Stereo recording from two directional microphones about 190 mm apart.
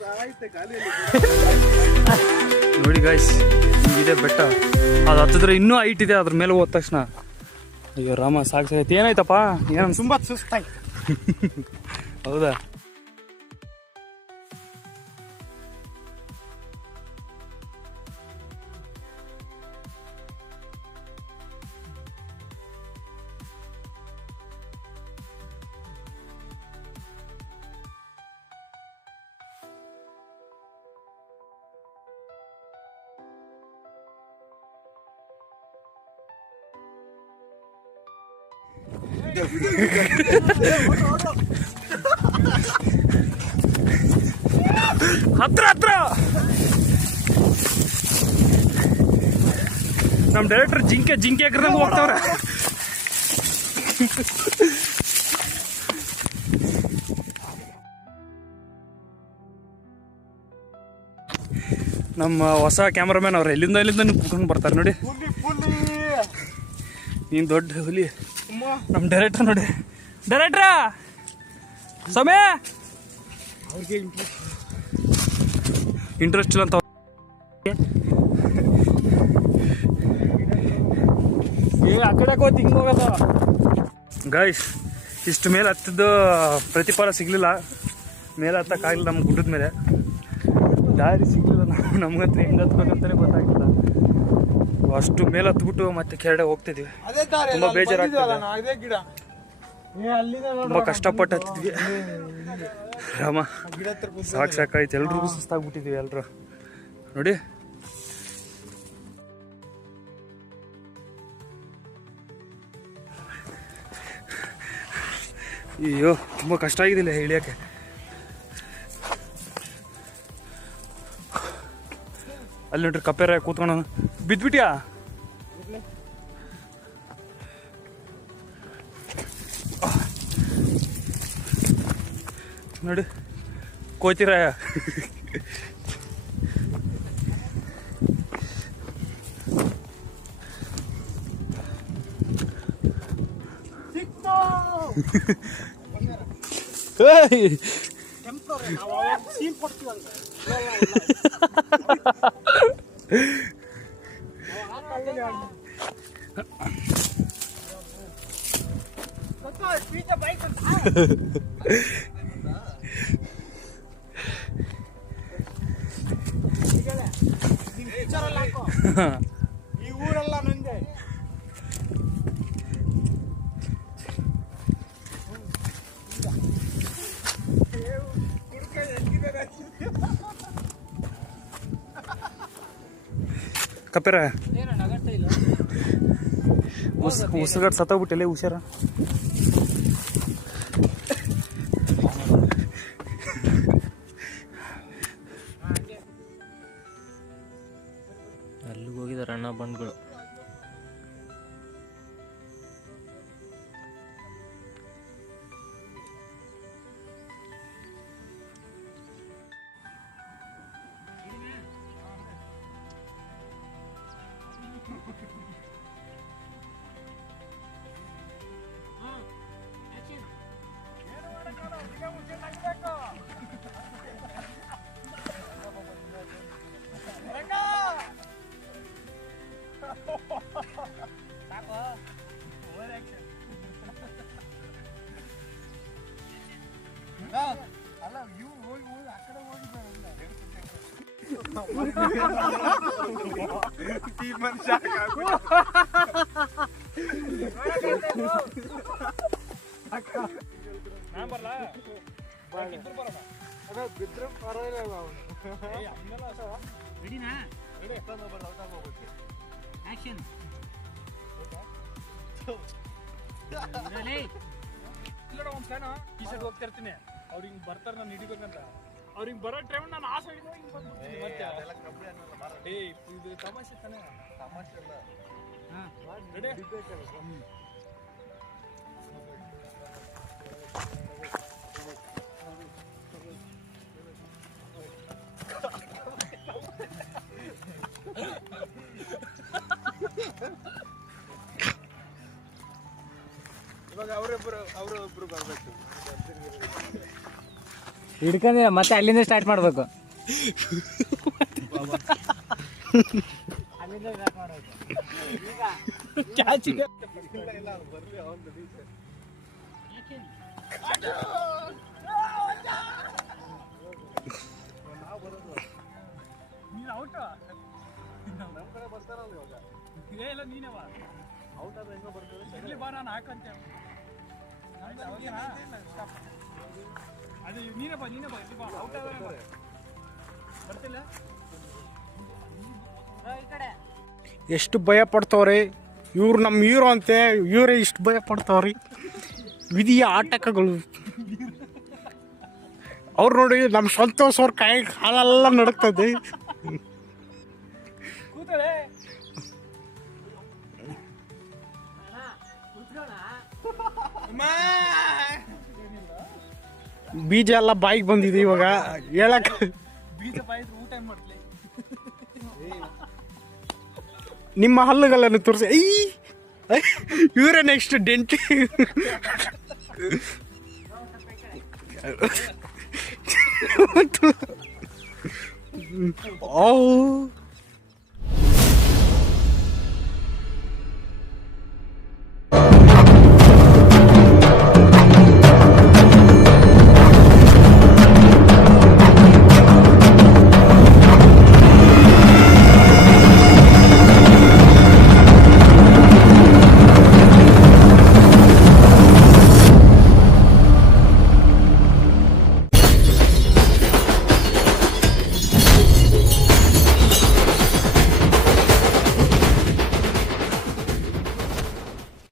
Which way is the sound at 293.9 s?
5° right (ahead or behind).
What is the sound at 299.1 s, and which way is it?
Speech, 15° left (ahead or behind).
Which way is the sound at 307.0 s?
45° left (ahead or behind).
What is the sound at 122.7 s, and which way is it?
Speech, 5° left (ahead or behind).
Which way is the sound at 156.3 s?
30° left (ahead or behind).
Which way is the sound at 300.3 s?
40° left (ahead or behind).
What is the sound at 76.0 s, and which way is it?
Speech, 10° left (ahead or behind).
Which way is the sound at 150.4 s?
30° left (ahead or behind).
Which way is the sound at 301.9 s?
20° left (ahead or behind).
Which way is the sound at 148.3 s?
Centre (ahead or behind).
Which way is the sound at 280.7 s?
Centre (ahead or behind).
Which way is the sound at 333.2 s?
5° left (ahead or behind).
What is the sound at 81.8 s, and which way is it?
Speech, 20° left (ahead or behind).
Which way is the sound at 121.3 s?
5° left (ahead or behind).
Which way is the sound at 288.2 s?
25° left (ahead or behind).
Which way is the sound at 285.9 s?
40° left (ahead or behind).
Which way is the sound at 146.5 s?
40° left (ahead or behind).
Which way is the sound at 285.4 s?
15° left (ahead or behind).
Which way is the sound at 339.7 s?
Centre (ahead or behind).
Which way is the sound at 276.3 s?
35° left (ahead or behind).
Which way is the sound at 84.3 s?
10° left (ahead or behind).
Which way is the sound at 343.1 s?
5° left (ahead or behind).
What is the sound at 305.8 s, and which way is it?
Speech, 30° left (ahead or behind).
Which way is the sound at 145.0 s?
15° left (ahead or behind).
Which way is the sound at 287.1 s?
50° left (ahead or behind).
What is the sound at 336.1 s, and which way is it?
Speech, 10° right (ahead or behind).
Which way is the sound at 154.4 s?
15° left (ahead or behind).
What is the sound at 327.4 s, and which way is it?
Speech, 15° left (ahead or behind).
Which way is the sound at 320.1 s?
10° left (ahead or behind).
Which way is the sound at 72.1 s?
5° right (ahead or behind).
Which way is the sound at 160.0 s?
30° right (ahead or behind).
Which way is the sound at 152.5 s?
15° left (ahead or behind).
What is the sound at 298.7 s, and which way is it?
Speech, 40° left (ahead or behind).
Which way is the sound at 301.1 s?
60° left (ahead or behind).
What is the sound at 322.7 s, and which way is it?
Speech, 10° left (ahead or behind).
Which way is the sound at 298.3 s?
30° left (ahead or behind).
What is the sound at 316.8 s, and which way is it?
Speech, 15° left (ahead or behind).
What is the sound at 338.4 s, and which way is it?
Speech, 5° right (ahead or behind).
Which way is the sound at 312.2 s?
20° left (ahead or behind).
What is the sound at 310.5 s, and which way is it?
Speech, 25° left (ahead or behind).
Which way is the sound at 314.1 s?
20° left (ahead or behind).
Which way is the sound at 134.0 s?
Centre (ahead or behind).